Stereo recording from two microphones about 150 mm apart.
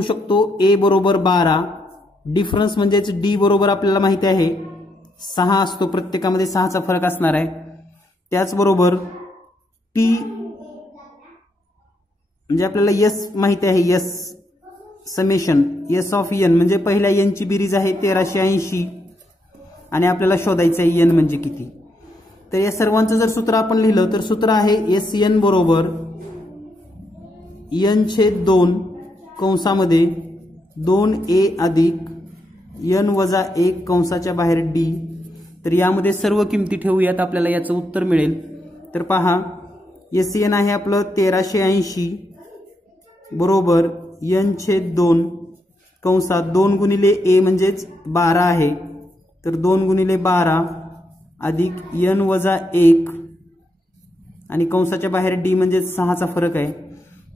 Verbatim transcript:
शकतो ए बरोबर बारा, डिफरन्स म्हणजेच डी बरोबर आपल्याला माहिती आहे सहा असतो, प्रत्येकामध्ये सहाचा फरक असणार आहे. त्याचबरोबर टी म्हणजे आपल्याला यस माहिती आहे, yes summation yes of N म्हणजे पहिल्या एनची बेरीज आहे तेराशे ऐंशी आणि आपल्याला शोधायचं आहे एन म्हणजे किती. तर या सर्वांचं जर सूत्र आपण लिहिलं तर सूत्र आहे एस एन बरोबर एन छेद दोन कंसामध्ये दोन ए अधिक एन वजा एक कंसाच्या बाहेर डी. तर यामध्ये सर्व किमती ठेवूयात, आपल्याला याचं उत्तर मिळेल. तर पहा एस एन आहे आपलं तेराशे ऐंशी बरोबर एन छेद दोन कंसात दोन गुणिले ए म्हणजेच बारा आहे, तर दोन गुणिले बारा अधिक एन वजा एक आणि कंसाच्या बाहेर डी म्हणजेच सहाचा फरक आहे.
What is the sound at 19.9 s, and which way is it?
A man's voice, 15° left (ahead or behind).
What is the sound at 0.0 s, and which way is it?
A woman's voice, 35° left (ahead or behind).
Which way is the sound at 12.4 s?
20° left (ahead or behind).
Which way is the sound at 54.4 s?
15° left (ahead or behind).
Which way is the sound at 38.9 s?
15° left (ahead or behind).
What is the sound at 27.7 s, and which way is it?
A woman's voice, 30° left (ahead or behind).